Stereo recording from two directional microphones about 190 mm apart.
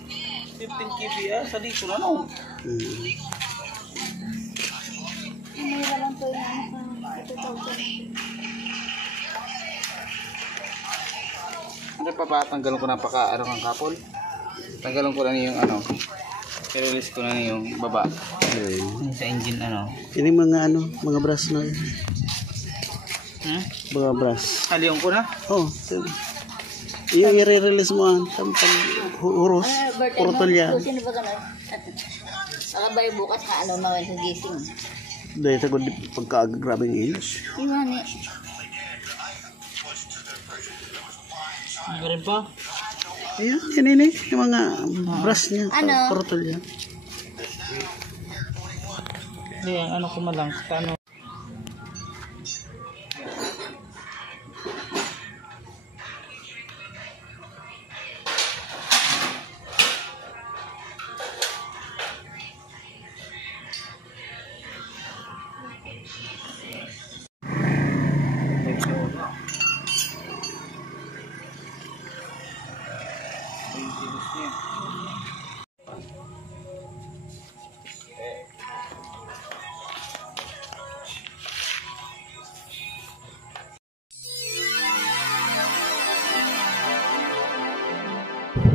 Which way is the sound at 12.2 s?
20° right (ahead or behind).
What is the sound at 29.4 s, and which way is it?
Speech, 35° left (ahead or behind).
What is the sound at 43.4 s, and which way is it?
Speech, 20° left (ahead or behind).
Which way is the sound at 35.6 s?
10° left (ahead or behind).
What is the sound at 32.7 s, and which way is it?
Speech, 50° left (ahead or behind).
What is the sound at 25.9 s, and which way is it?
Speech, 25° left (ahead or behind).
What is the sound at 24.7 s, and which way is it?
Speech, 15° right (ahead or behind).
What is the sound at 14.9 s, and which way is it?
Speech, 25° right (ahead or behind).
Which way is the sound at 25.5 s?
5° left (ahead or behind).